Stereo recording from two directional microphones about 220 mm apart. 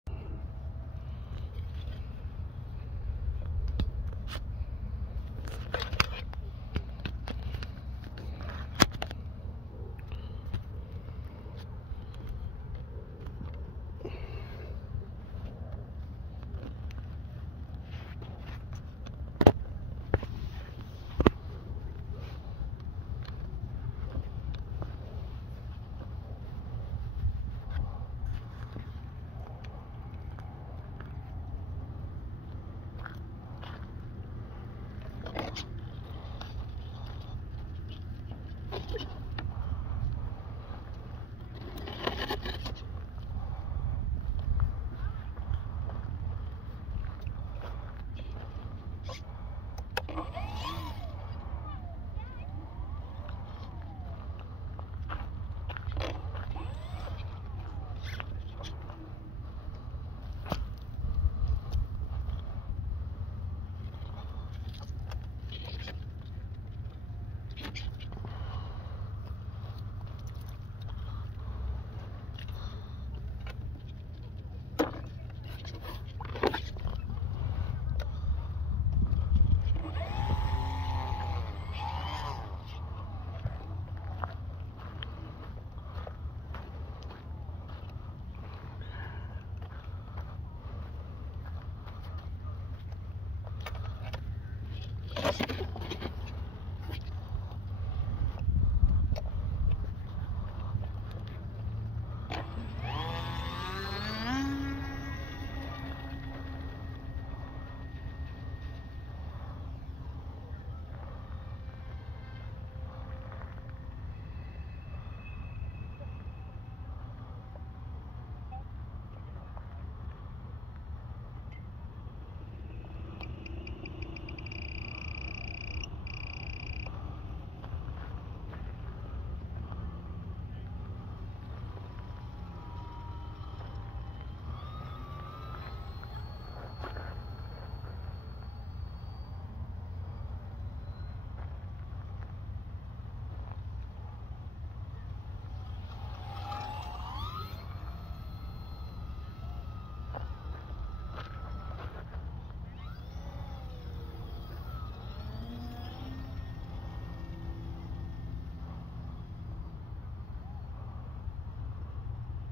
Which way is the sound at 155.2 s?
5° left (ahead or behind).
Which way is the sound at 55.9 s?
Centre (ahead or behind).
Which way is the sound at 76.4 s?
15° left (ahead or behind).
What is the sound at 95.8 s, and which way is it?
Vehicle, 10° left (ahead or behind).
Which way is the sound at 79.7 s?
10° left (ahead or behind).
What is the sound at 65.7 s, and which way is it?
Vehicle, 10° left (ahead or behind).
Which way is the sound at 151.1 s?
Centre (ahead or behind).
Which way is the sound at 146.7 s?
30° right (ahead or behind).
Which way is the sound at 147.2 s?
10° right (ahead or behind).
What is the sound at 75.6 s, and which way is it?
Dog, 10° left (ahead or behind).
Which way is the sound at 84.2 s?
15° left (ahead or behind).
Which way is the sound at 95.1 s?
Centre (ahead or behind).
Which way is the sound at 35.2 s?
10° left (ahead or behind).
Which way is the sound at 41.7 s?
10° left (ahead or behind).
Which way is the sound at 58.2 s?
25° left (ahead or behind).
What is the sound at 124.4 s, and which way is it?
Frog, 10° left (ahead or behind).